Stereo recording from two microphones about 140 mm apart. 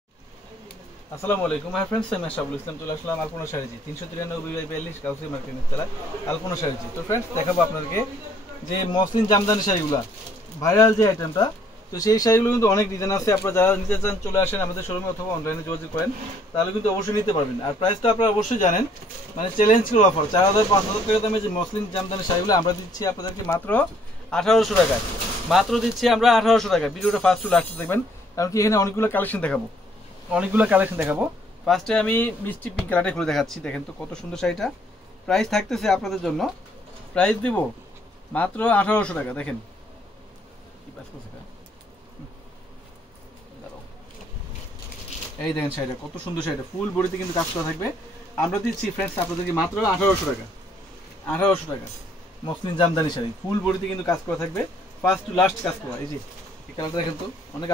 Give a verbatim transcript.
আসসালামু আলাইকুম hi friends, আমি আশরাফুল ইসলাম চলে আসলাম আলপনা শাড়িজি তিনশো তিরানব্বই বাই বিয়াল্লিশ কাউসি মার্কেটের তলা আলপনা শাড়িজি। তো ফ্রেন্ডস দেখাবো আপনাদেরকে যে মসলিন জামদানি শাড়িগুলো ভাইরাল যে আইটেমটা, তো সেই শাড়িগুলো কিন্তু অনেক ডিজাইন আছে। আপনারা যারা নিতে চান চলে আসেন আমাদের শোরুমে অথবা অনলাইনে যোগাযোগ করেন, তাহলে কিন্তু অবশ্যই নিতে পারবেন। আর প্রাইসটা আপনারা অবশ্যই জানেন, মানে চ্যালেঞ্জ করে অফার চার হাজার পাঁচ হাজার টাকা দামে যে মসলিন জামদানি শাড়িগুলো আমরা দিচ্ছি আপনাদেরকে মাত্র আঠারোশো টাকায়, মাত্র দিচ্ছি আমরা আঠারোশো টাকায়। ভিডিওটা ফার্স্ট টু লাস্ট দেখবেন, কারণ কি এখানে অনেকগুলো কালেকশন দেখাবো অনেকগুলো কালেকশন দেখাবো ফার্স্টে আমি মিষ্টি পিঙ্ক কালারটা খুলে দেখাচ্ছি। দেখেন তো কত সুন্দর শাড়িটা। প্রাইস থাকতেছে আপনাদের জন্য, প্রাইস দিব মাত্র আঠারোশো টাকা। দেখেন এই দেখেন শাড়িটা কত সুন্দর শাড়িটা, ফুল বডিতে কিন্তু কাজ করা থাকবে। আমরা দিচ্ছি ফ্রেন্ডস আপনাদেরকে মাত্র আঠারোশো টাকা, আঠারোশো টাকা মসলিন জামদানি শাড়ি, ফুল বডিতে কিন্তু কাজ করা থাকবে, ফার্স্ট টু লাস্ট কাজ করা। এই যে এই কালারটা দেখেন তো, অনেক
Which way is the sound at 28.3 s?
25° left (ahead or behind).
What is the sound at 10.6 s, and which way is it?
Speech, 25° left (ahead or behind).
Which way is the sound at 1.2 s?
10° left (ahead or behind).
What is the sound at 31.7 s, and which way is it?
A man's voice, 5° left (ahead or behind).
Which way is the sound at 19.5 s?
70° left (ahead or behind).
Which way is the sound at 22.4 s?
25° left (ahead or behind).